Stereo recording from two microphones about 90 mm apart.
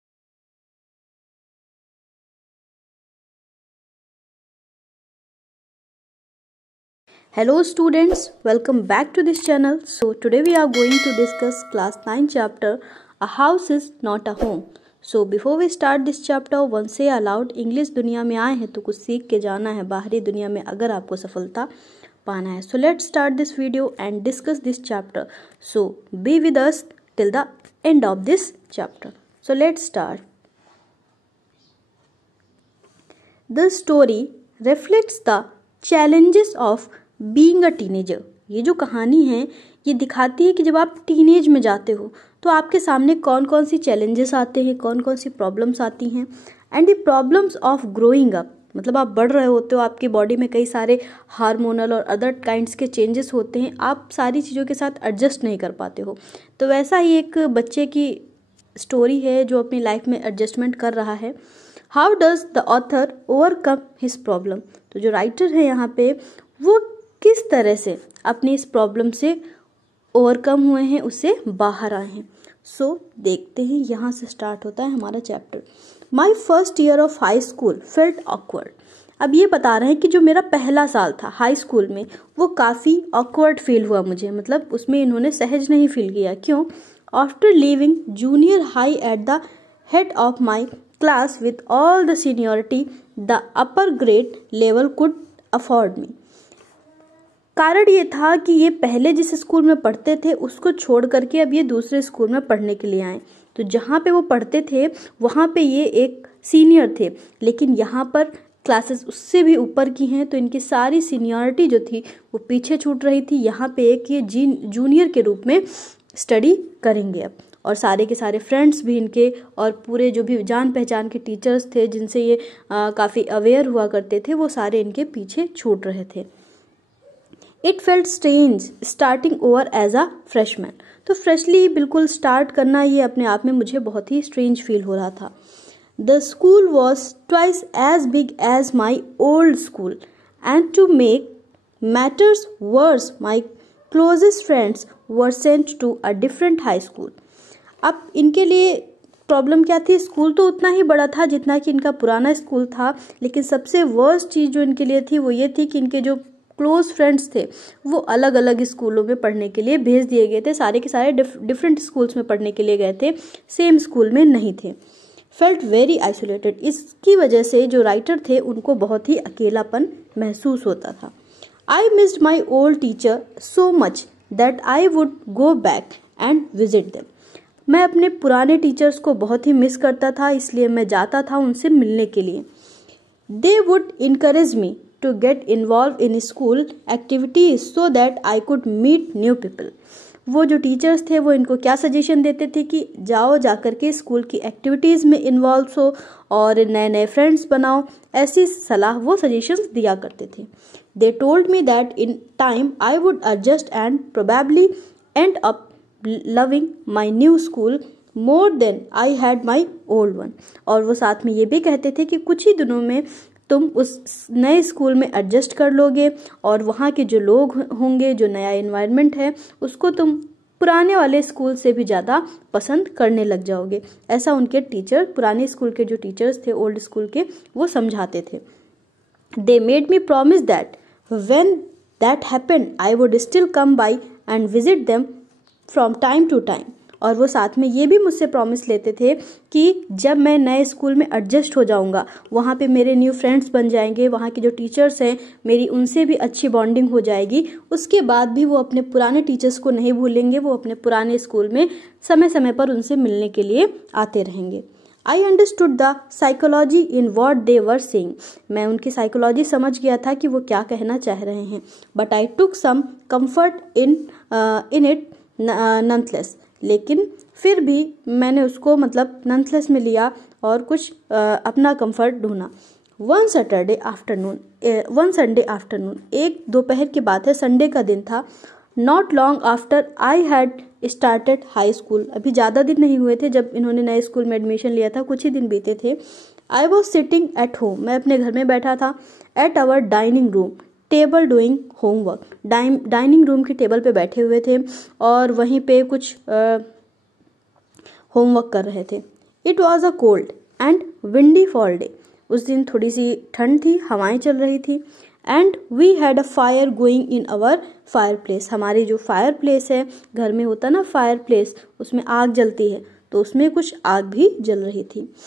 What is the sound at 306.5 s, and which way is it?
A woman's voice, 50° right (ahead or behind).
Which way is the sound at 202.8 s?
50° right (ahead or behind).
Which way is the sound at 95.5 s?
35° right (ahead or behind).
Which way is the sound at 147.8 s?
45° right (ahead or behind).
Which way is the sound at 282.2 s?
25° right (ahead or behind).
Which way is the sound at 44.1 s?
5° left (ahead or behind).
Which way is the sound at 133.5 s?
10° right (ahead or behind).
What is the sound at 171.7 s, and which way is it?
A woman's voice, 50° right (ahead or behind).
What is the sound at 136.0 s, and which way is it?
A woman's voice, 55° right (ahead or behind).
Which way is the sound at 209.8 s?
20° right (ahead or behind).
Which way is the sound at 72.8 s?
30° right (ahead or behind).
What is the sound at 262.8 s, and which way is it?
A woman's voice, 40° right (ahead or behind).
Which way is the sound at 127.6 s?
25° right (ahead or behind).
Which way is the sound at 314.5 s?
50° right (ahead or behind).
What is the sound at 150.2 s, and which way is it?
A woman's voice, 15° right (ahead or behind).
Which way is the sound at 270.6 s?
25° right (ahead or behind).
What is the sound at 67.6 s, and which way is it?
A woman's voice, 15° right (ahead or behind).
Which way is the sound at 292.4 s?
25° right (ahead or behind).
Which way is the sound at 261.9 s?
65° right (ahead or behind).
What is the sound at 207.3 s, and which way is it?
A woman's voice, 40° right (ahead or behind).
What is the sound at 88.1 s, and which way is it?
Speech, 60° right (ahead or behind).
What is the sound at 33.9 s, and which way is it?
A woman's voice, 20° right (ahead or behind).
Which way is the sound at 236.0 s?
55° right (ahead or behind).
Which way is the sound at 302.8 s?
55° right (ahead or behind).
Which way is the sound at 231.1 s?
55° right (ahead or behind).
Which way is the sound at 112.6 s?
15° right (ahead or behind).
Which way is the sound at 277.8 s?
45° right (ahead or behind).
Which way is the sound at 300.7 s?
25° right (ahead or behind).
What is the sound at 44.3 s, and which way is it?
A woman's voice, 25° left (ahead or behind).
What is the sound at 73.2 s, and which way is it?
A woman's voice, 40° right (ahead or behind).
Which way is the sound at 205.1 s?
20° right (ahead or behind).